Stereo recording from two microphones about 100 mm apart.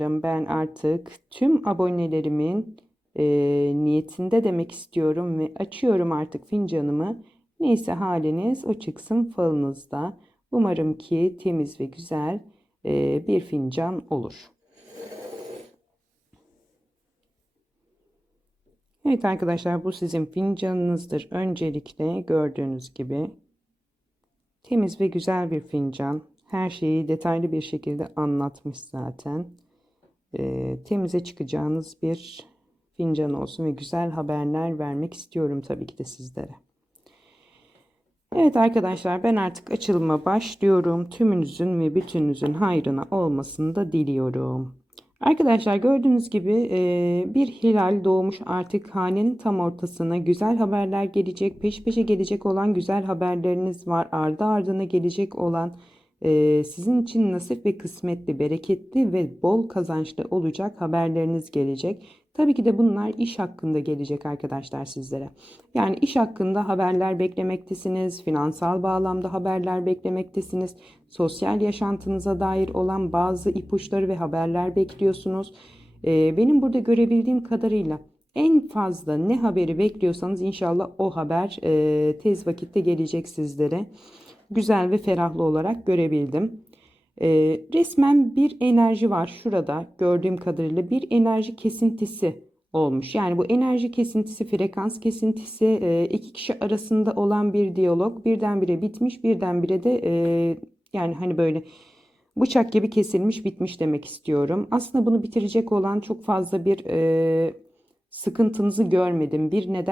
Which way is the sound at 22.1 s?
15° right (ahead or behind).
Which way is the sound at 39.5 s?
5° right (ahead or behind).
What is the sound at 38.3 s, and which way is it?
Speech, 15° right (ahead or behind).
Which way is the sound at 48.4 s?
15° right (ahead or behind).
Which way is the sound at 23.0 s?
15° right (ahead or behind).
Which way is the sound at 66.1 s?
10° right (ahead or behind).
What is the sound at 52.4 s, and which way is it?
A woman's voice, centre (ahead or behind).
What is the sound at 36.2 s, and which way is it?
Speech, 5° right (ahead or behind).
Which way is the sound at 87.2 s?
20° right (ahead or behind).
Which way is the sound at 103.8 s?
20° right (ahead or behind).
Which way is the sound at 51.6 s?
65° left (ahead or behind).